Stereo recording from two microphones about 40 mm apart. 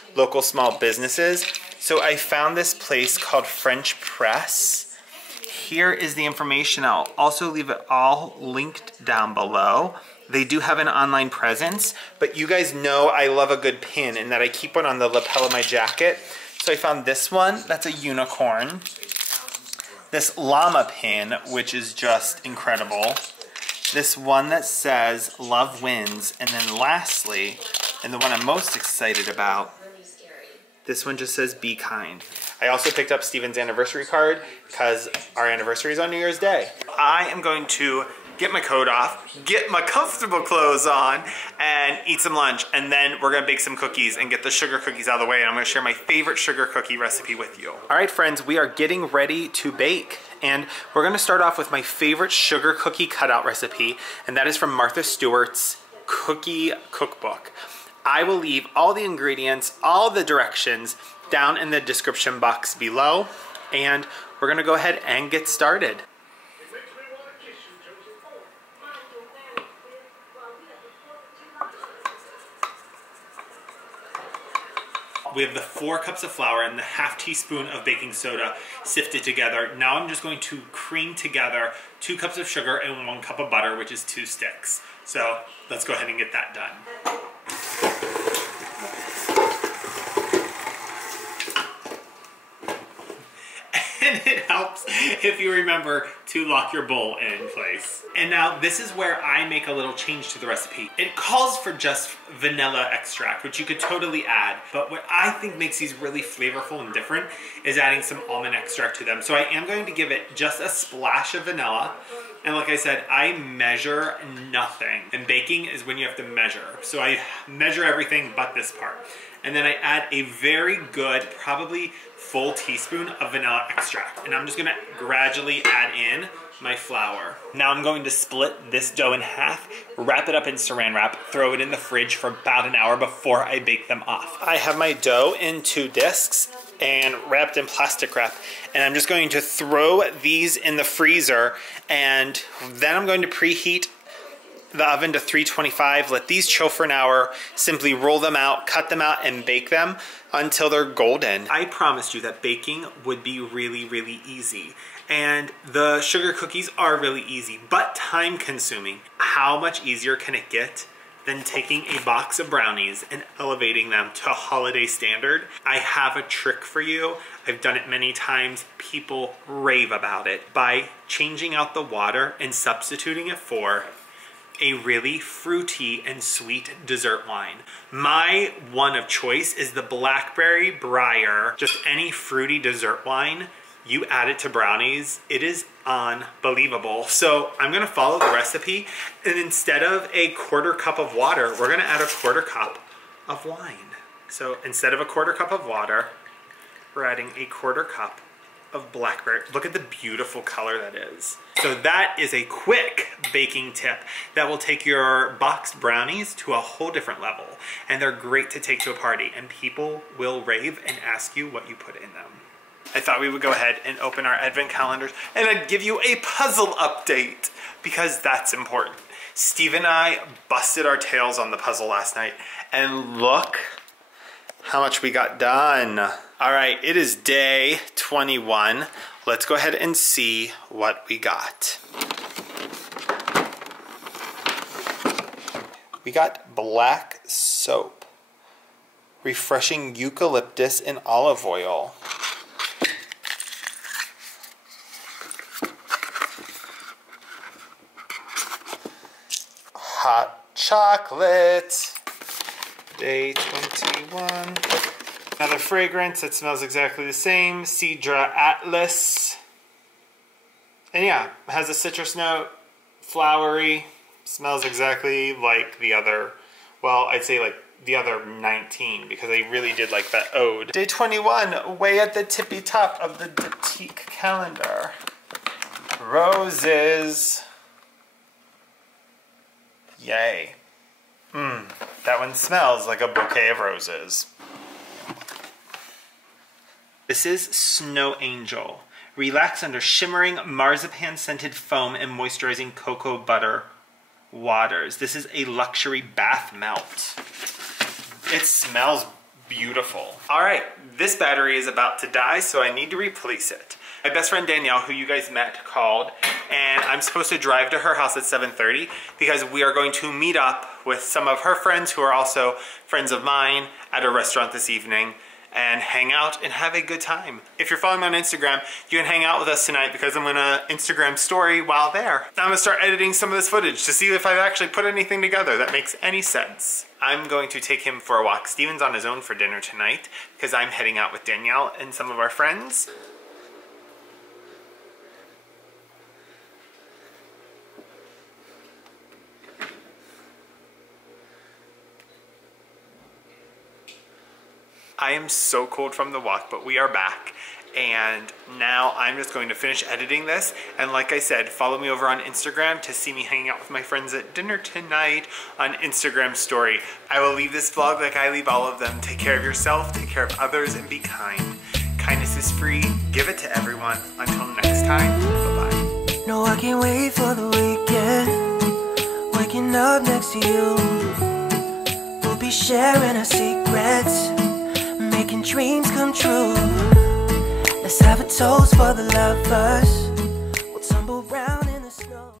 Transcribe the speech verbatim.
local small businesses. So I found this place called French Press. Here is the information. I'll also leave it all linked down below. They do have an online presence, but you guys know I love a good pin and that I keep one on the lapel of my jacket. So I found this one, that's a unicorn. This llama pin, which is just incredible. This one that says love wins. And then lastly, and the one I'm most excited about, this one just says be kind. I also picked up Steven's anniversary card because our anniversary is on New Year's Day. I am going to get my coat off, get my comfortable clothes on, and eat some lunch. And then we're gonna bake some cookies and get the sugar cookies out of the way. And I'm gonna share my favorite sugar cookie recipe with you. All right, friends, we are getting ready to bake. And we're gonna start off with my favorite sugar cookie cutout recipe, and that is from Martha Stewart's Cookie Cookbook. I will leave all the ingredients, all the directions down in the description box below. And we're gonna go ahead and get started. We have the four cups of flour and the half teaspoon of baking soda sifted together. Now I'm just going to cream together two cups of sugar and one cup of butter, which is two sticks. So let's go ahead and get that done. And it helps if you remember to lock your bowl in place. And now this is where I make a little change to the recipe. It calls for just vanilla extract, which you could totally add. But what I think makes these really flavorful and different is adding some almond extract to them. So I am going to give it just a splash of vanilla. And like I said, I measure nothing. And baking is when you have to measure. So I measure everything but this part. And then I add a very good, probably full teaspoon of vanilla extract. And I'm just gonna gradually add in my flour. Now I'm going to split this dough in half, wrap it up in saran wrap, throw it in the fridge for about an hour before I bake them off. I have my dough in two discs and wrapped in plastic wrap. And I'm just going to throw these in the freezer, and then I'm going to preheat the oven to three twenty-five, let these chill for an hour, simply roll them out, cut them out, and bake them until they're golden. I promised you that baking would be really, really easy. And the sugar cookies are really easy, but time consuming. How much easier can it get than taking a box of brownies and elevating them to a holiday standard? I have a trick for you. I've done it many times. People rave about it. By changing out the water and substituting it for a really fruity and sweet dessert wine. My one of choice is the Blackberry Briar. Just any fruity dessert wine, you add it to brownies, it is unbelievable. So I'm gonna follow the recipe, and instead of a quarter cup of water, we're gonna add a quarter cup of wine. So instead of a quarter cup of water, we're adding a quarter cup of blackberry. Look at the beautiful color that is. So that is a quick baking tip that will take your boxed brownies to a whole different level. And they're great to take to a party, and people will rave and ask you what you put in them. I thought we would go ahead and open our advent calendars and I'd give you a puzzle update because that's important. Steve and I busted our tails on the puzzle last night, and look how much we got done. All right, it is day twenty-one. Let's go ahead and see what we got. We got black soap, refreshing eucalyptus and olive oil. Hot chocolate. Day twenty-one. Another fragrance that smells exactly the same. Cedra Atlas. And yeah, it has a citrus note. Flowery. Smells exactly like the other, well, I'd say like the other nineteen, because I really did like that ode. Day twenty-one, way at the tippy top of the Diptyque calendar. Roses. Yay. Mmm, that one smells like a bouquet of roses. This is Snow Angel. Relax under shimmering marzipan-scented foam and moisturizing cocoa butter waters. This is a luxury bath melt. It smells beautiful. All right, this battery is about to die, so I need to replace it. My best friend Danielle, who you guys met, called, and I'm supposed to drive to her house at seven thirty because we are going to meet up with some of her friends who are also friends of mine at a restaurant this evening and hang out and have a good time. If you're following me on Instagram, you can hang out with us tonight because I'm gonna Instagram story while there. I'm gonna start editing some of this footage to see if I've actually put anything together that makes any sense. I'm going to take him for a walk. Steven's on his own for dinner tonight because I'm heading out with Danielle and some of our friends. I am so cold from the walk, but we are back. And now I'm just going to finish editing this. And like I said, follow me over on Instagram to see me hanging out with my friends at dinner tonight on Instagram story. I will leave this vlog like I leave all of them. Take care of yourself, take care of others, and be kind. Kindness is free. Give it to everyone. Until next time, bye-bye. No, I can't wait for the weekend. Waking up next to you. We'll be sharing our secrets, making dreams come true. Let's have a toast for the lovers. We'll tumble around in the snow.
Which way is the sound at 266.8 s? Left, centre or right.
Right.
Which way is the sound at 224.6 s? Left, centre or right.
Centre.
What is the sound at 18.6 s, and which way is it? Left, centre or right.
Crumpling, right.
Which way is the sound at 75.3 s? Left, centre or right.
Centre.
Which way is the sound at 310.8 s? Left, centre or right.
Centre.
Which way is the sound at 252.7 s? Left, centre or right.
Centre.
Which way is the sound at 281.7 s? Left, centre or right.
Right.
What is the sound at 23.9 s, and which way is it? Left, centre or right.
Speech, centre.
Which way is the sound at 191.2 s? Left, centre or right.
Centre.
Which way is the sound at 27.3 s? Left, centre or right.
Right.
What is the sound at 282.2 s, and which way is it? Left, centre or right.
Speech, right.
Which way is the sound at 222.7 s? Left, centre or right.
Left.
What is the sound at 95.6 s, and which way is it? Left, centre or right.
Speech, centre.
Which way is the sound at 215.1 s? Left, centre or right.
Centre.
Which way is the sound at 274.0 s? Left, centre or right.
Centre.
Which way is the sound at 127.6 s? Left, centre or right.
Centre.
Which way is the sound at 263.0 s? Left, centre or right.
Centre.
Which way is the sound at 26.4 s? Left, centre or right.
Right.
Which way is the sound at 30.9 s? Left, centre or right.
Centre.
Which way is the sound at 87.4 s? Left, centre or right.
Centre.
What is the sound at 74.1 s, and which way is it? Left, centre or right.
Dishes, centre.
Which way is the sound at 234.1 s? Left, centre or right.
Centre.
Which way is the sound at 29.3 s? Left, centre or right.
Centre.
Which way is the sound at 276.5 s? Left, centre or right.
Centre.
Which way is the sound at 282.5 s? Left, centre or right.
Centre.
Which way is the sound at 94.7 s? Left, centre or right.
Centre.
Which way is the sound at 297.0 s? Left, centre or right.
Centre.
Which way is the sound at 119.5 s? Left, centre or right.
Centre.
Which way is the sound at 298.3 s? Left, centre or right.
Centre.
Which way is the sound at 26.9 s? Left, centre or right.
Centre.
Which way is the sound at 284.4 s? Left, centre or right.
Centre.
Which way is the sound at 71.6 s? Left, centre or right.
Centre.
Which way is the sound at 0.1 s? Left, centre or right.
Centre.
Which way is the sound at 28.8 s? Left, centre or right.
Centre.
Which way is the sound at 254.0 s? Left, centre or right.
Right.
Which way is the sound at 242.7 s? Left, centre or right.
Centre.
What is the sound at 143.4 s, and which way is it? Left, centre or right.
Speech, centre.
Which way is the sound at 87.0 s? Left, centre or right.
Right.